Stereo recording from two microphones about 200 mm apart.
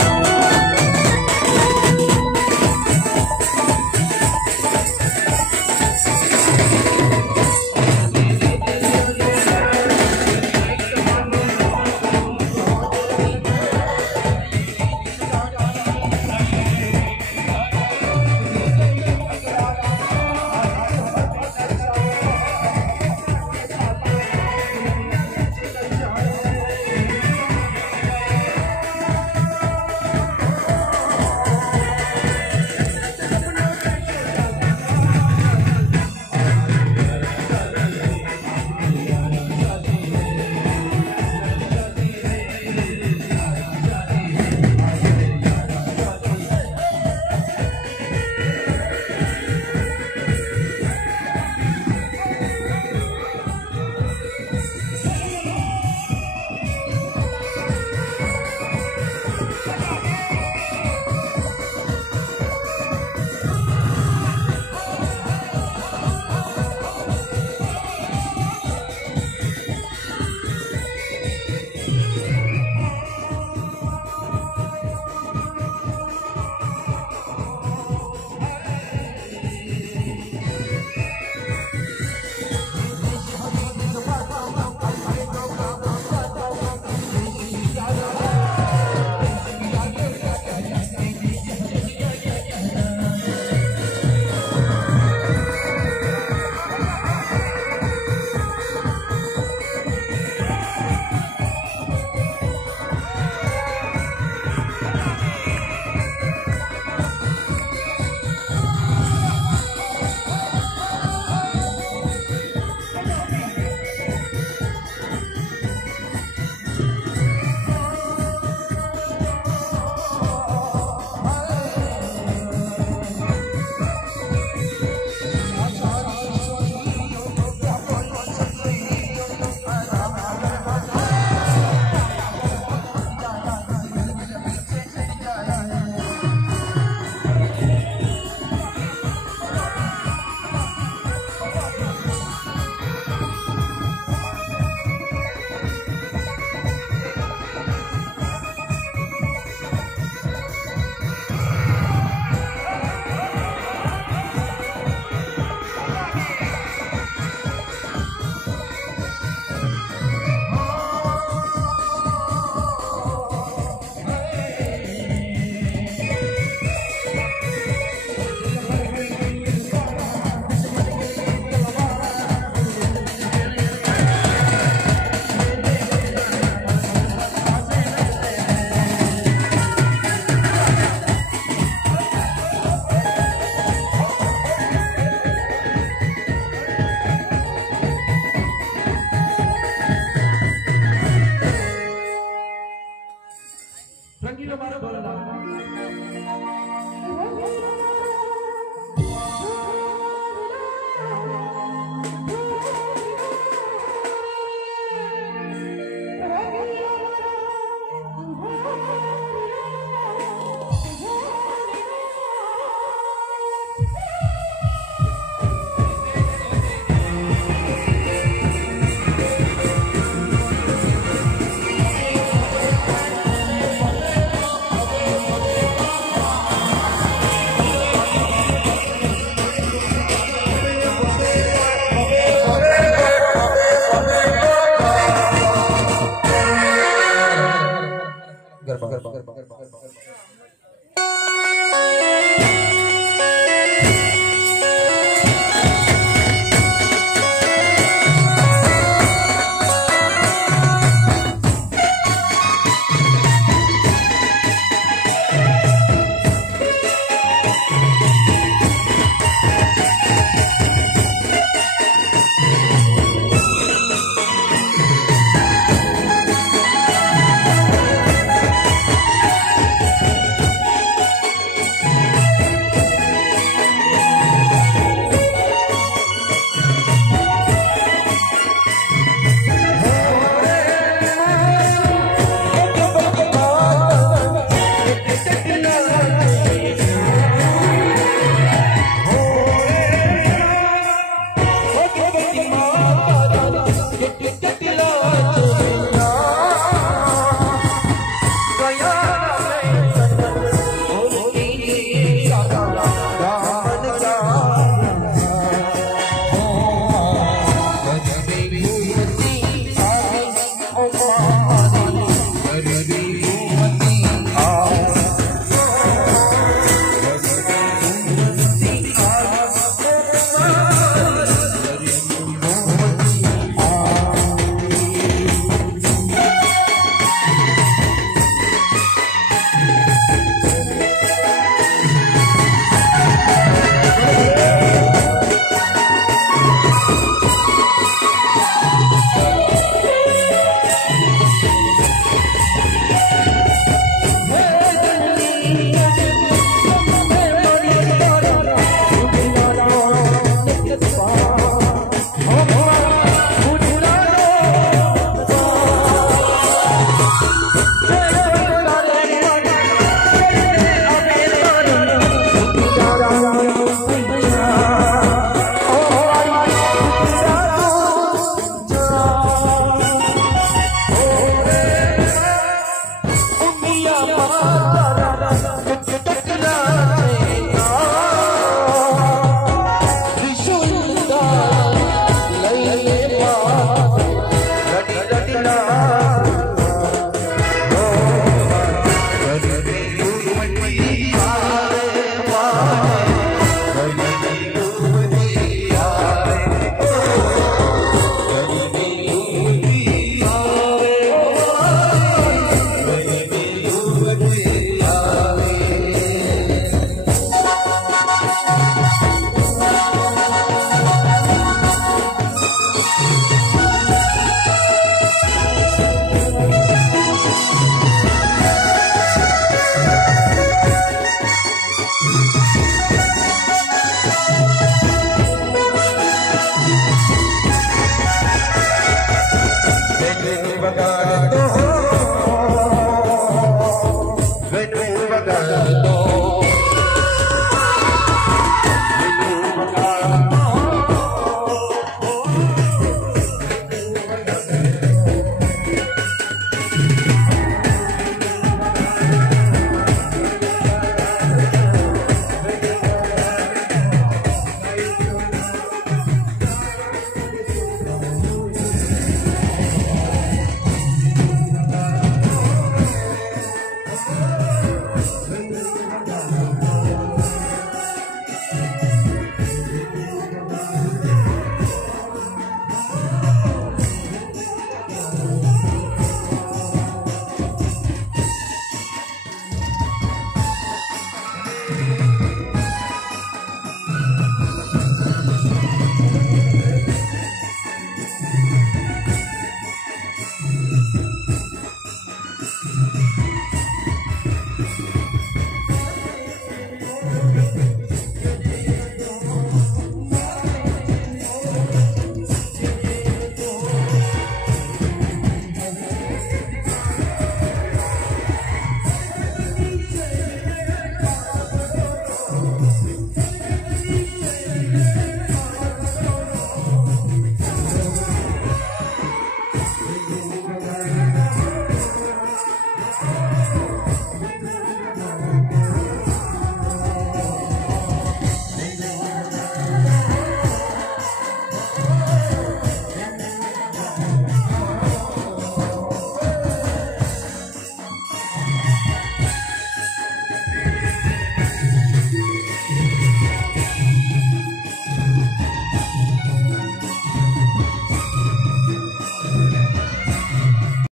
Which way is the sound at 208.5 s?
35° right (ahead or behind).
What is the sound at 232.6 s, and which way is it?
Music, 5° right (ahead or behind).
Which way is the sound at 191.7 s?
60° right (ahead or behind).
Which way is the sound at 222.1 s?
25° right (ahead or behind).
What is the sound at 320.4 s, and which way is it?
Music, 65° right (ahead or behind).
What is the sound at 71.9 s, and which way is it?
Music, 45° right (ahead or behind).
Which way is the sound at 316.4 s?
70° right (ahead or behind).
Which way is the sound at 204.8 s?
40° right (ahead or behind).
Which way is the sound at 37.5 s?
55° right (ahead or behind).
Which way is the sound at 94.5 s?
10° right (ahead or behind).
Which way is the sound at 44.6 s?
55° right (ahead or behind).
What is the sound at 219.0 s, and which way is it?
Music, 60° right (ahead or behind).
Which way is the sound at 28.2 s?
50° right (ahead or behind).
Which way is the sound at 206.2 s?
45° right (ahead or behind).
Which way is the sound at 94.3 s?
20° right (ahead or behind).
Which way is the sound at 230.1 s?
35° right (ahead or behind).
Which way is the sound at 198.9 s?
25° right (ahead or behind).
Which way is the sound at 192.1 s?
50° right (ahead or behind).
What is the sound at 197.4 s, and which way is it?
Music, 35° right (ahead or behind).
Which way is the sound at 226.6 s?
25° right (ahead or behind).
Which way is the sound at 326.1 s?
40° left (ahead or behind).